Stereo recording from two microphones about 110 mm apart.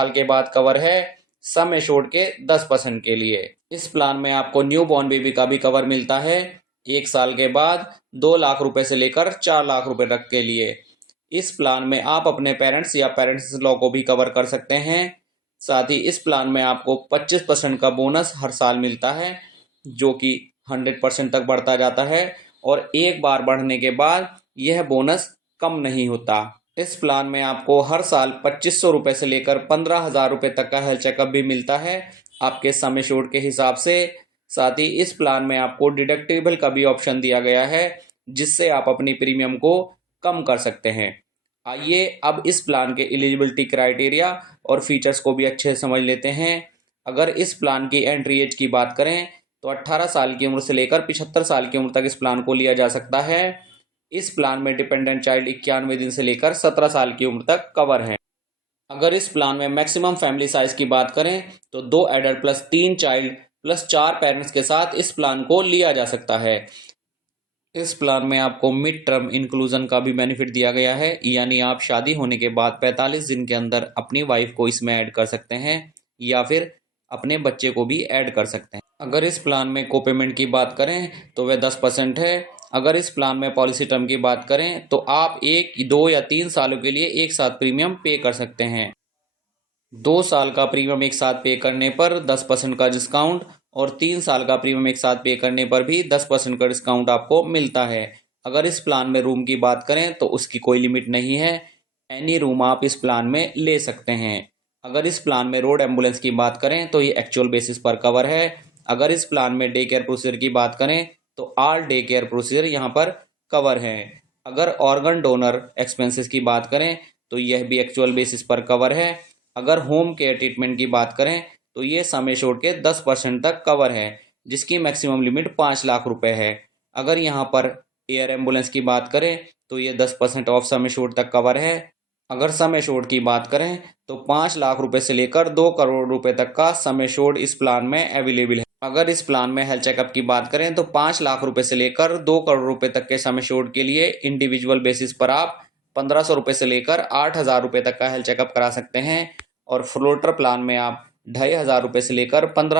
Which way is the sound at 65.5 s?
50° right (ahead or behind).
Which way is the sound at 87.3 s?
45° right (ahead or behind).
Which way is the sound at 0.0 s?
45° right (ahead or behind).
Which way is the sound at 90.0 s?
40° right (ahead or behind).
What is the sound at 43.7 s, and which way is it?
Speech, 45° right (ahead or behind).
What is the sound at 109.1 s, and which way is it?
Speech, 45° right (ahead or behind).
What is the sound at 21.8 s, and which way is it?
Speech, 45° right (ahead or behind).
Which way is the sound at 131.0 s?
40° right (ahead or behind).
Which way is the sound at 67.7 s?
40° right (ahead or behind).